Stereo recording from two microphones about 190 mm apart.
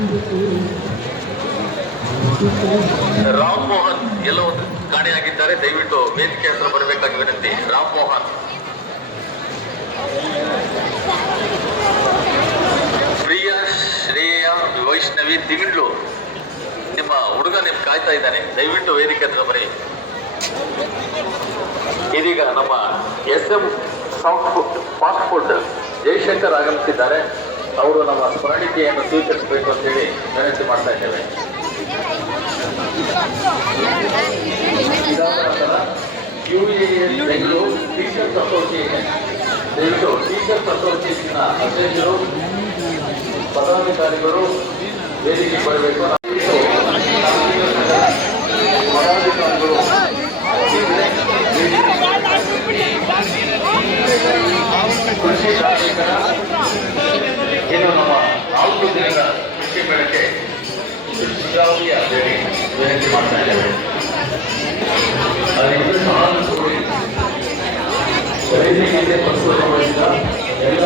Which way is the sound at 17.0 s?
50° left (ahead or behind).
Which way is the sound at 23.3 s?
30° left (ahead or behind).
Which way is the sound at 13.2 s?
55° left (ahead or behind).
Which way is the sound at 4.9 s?
45° left (ahead or behind).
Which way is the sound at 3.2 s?
45° left (ahead or behind).